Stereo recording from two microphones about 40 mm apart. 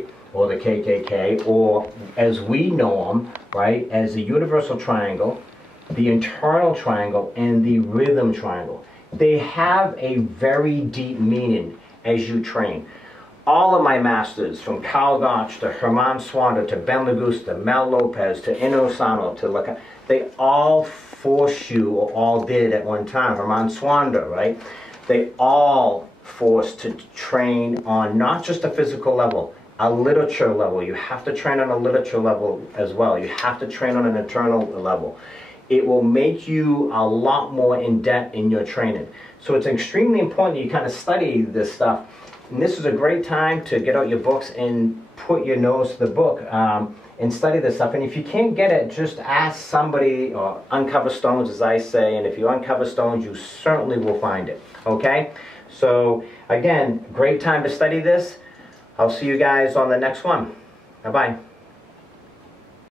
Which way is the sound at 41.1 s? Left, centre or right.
Centre.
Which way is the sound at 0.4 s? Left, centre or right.
Centre.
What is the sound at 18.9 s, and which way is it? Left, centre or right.
Speech, centre.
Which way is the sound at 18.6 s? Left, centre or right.
Centre.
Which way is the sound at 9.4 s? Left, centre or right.
Centre.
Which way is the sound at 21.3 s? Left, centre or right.
Centre.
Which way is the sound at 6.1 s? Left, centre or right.
Centre.